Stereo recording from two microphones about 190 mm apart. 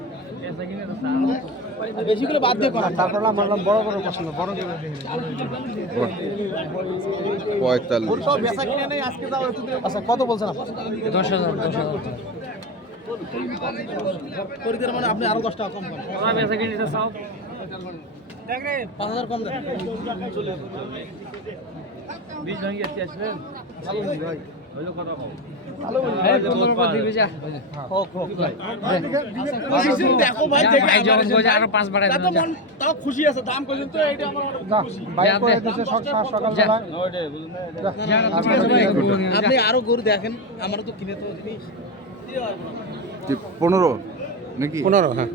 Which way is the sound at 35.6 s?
35° right (ahead or behind).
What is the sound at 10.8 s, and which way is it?
Speech, 70° left (ahead or behind).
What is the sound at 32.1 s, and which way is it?
A man's voice, 50° left (ahead or behind).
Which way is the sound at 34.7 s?
30° right (ahead or behind).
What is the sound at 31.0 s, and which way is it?
A man's voice, 60° left (ahead or behind).